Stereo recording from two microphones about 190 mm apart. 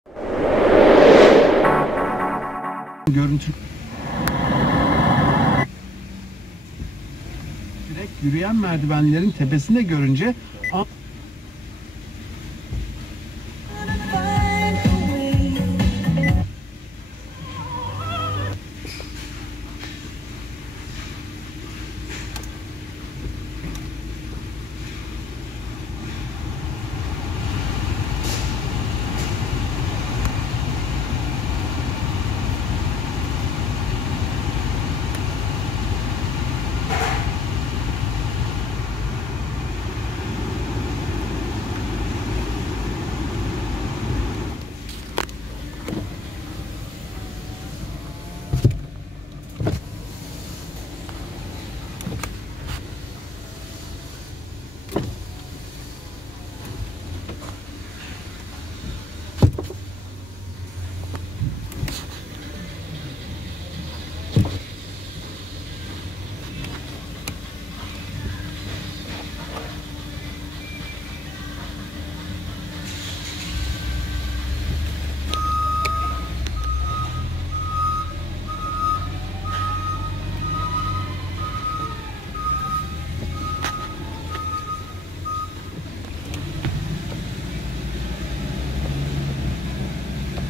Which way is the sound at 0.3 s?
Centre (ahead or behind).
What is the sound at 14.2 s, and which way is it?
Music, 60° right (ahead or behind).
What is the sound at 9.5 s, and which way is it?
Speech, 60° right (ahead or behind).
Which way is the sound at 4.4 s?
60° right (ahead or behind).